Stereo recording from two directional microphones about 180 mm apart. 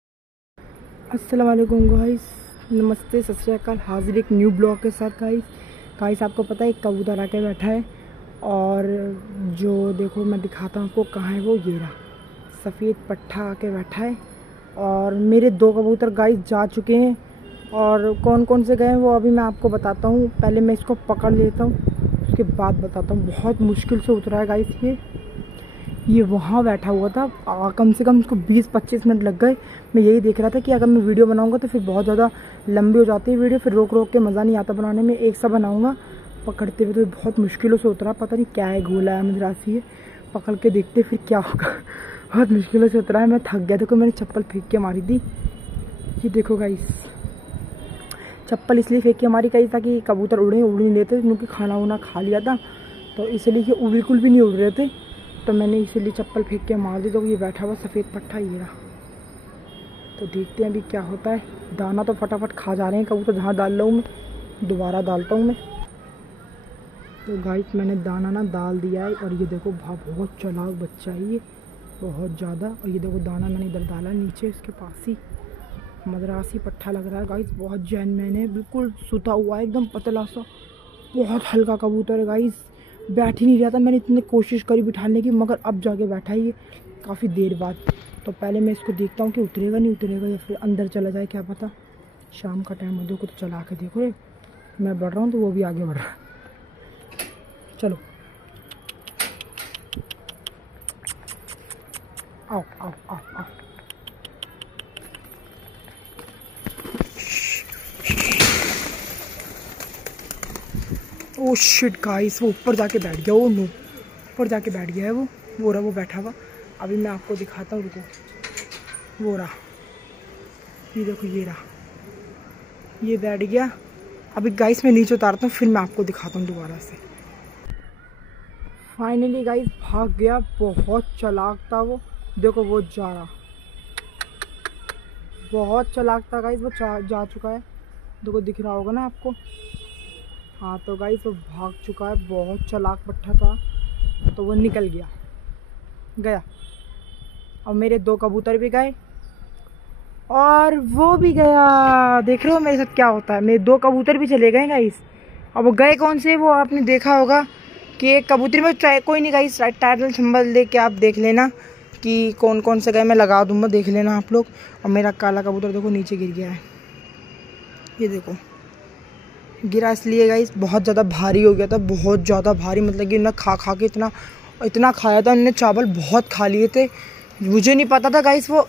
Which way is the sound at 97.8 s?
35° right (ahead or behind).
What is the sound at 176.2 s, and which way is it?
Speech, 20° right (ahead or behind).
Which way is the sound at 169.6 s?
Centre (ahead or behind).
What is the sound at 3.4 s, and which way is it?
Speech, 10° right (ahead or behind).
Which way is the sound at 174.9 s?
30° right (ahead or behind).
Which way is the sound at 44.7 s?
10° right (ahead or behind).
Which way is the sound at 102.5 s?
20° right (ahead or behind).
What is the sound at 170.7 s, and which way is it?
Speech, 20° right (ahead or behind).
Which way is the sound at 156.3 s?
10° right (ahead or behind).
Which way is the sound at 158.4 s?
10° right (ahead or behind).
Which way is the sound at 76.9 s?
20° right (ahead or behind).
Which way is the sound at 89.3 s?
30° right (ahead or behind).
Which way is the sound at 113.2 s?
10° right (ahead or behind).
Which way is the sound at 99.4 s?
45° right (ahead or behind).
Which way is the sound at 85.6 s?
20° right (ahead or behind).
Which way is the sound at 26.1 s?
Centre (ahead or behind).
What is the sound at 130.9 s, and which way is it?
Speech, 20° right (ahead or behind).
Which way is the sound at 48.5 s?
15° right (ahead or behind).